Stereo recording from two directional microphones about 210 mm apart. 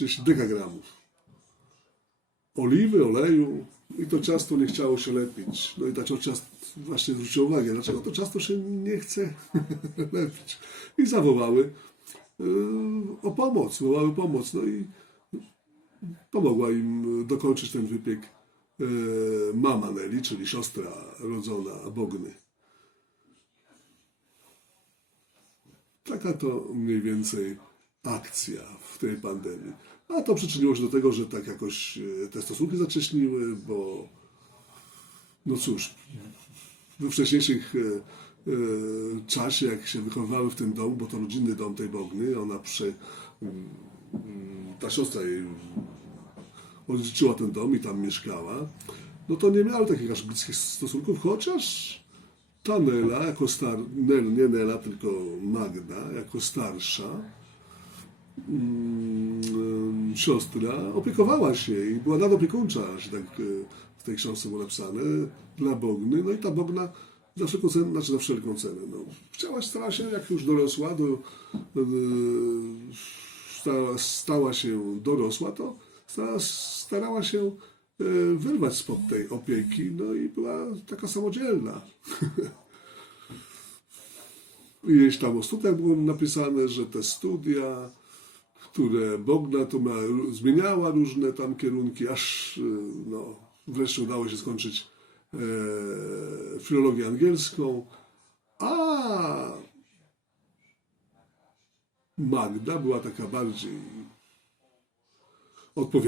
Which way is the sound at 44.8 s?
50° right (ahead or behind).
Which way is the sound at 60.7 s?
50° right (ahead or behind).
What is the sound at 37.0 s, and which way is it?
Speech, 50° right (ahead or behind).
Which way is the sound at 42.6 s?
50° right (ahead or behind).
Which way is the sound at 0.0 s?
50° right (ahead or behind).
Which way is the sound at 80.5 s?
50° right (ahead or behind).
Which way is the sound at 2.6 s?
50° right (ahead or behind).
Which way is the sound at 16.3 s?
50° right (ahead or behind).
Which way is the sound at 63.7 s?
50° right (ahead or behind).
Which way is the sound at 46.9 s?
50° right (ahead or behind).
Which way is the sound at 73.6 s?
50° right (ahead or behind).